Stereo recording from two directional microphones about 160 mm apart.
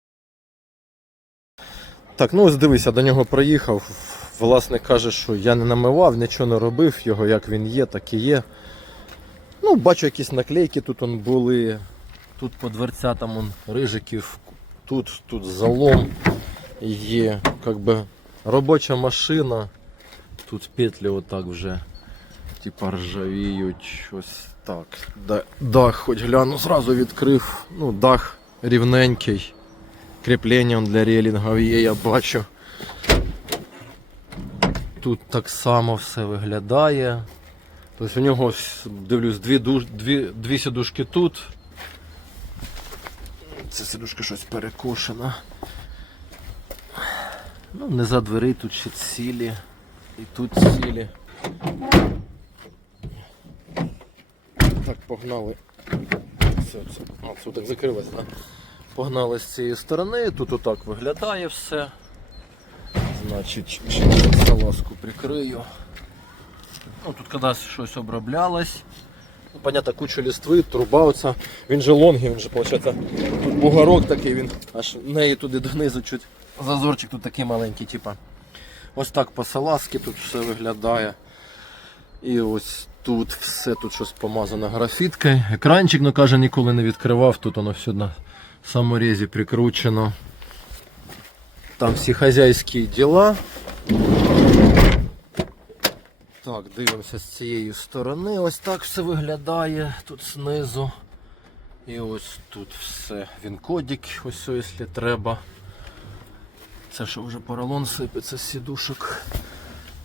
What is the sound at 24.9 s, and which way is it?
Speech, centre (ahead or behind).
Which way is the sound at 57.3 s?
50° right (ahead or behind).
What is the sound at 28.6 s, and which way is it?
Speech, centre (ahead or behind).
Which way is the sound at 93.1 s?
15° right (ahead or behind).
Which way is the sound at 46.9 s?
25° right (ahead or behind).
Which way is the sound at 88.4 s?
10° right (ahead or behind).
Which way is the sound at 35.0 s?
30° right (ahead or behind).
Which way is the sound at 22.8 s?
10° right (ahead or behind).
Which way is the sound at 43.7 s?
20° right (ahead or behind).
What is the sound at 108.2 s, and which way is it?
Speech, 25° right (ahead or behind).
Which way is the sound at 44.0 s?
15° right (ahead or behind).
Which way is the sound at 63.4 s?
45° right (ahead or behind).